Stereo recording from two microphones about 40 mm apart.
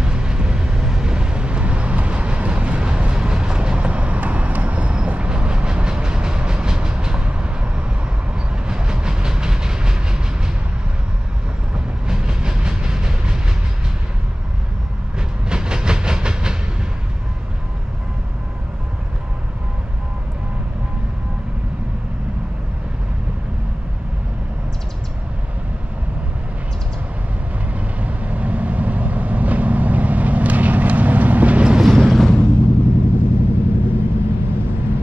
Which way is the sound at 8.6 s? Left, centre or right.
Centre.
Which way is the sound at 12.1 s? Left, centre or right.
Centre.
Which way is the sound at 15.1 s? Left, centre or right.
Right.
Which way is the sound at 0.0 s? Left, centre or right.
Right.